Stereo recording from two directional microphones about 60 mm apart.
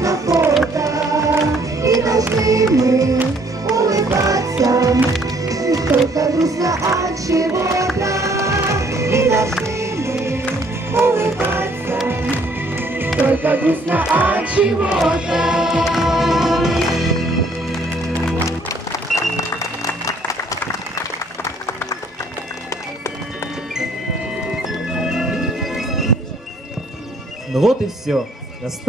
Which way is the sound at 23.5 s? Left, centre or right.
Centre.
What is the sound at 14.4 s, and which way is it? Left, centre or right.
Music, right.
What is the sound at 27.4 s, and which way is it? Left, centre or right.
Speech, centre.